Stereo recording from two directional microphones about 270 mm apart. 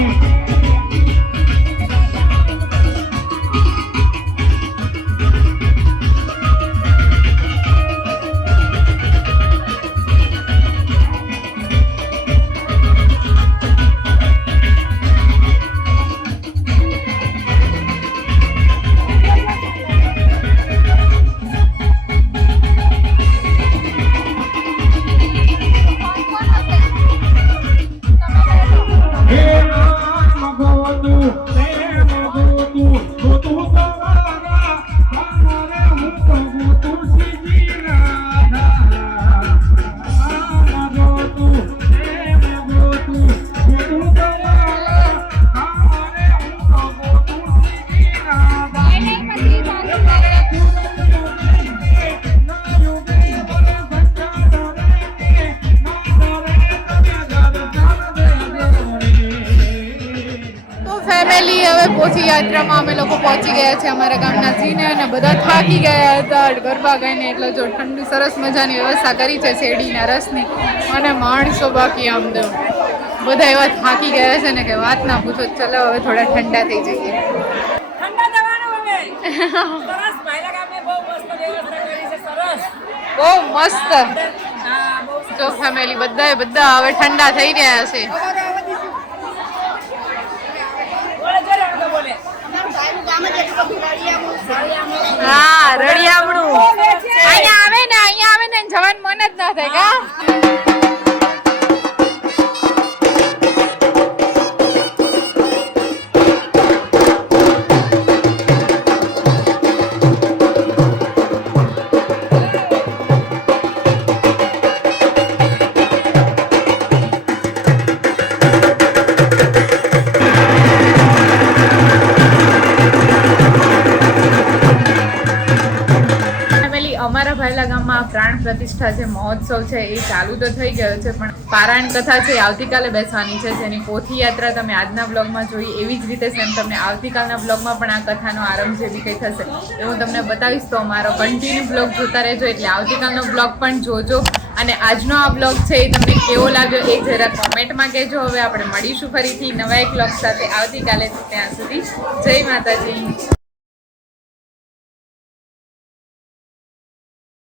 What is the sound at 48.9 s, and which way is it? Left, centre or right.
Music, right.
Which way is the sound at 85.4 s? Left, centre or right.
Centre.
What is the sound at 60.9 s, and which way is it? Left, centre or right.
Chatter, centre.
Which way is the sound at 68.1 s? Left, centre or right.
Centre.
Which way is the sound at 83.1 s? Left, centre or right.
Centre.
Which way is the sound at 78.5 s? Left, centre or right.
Centre.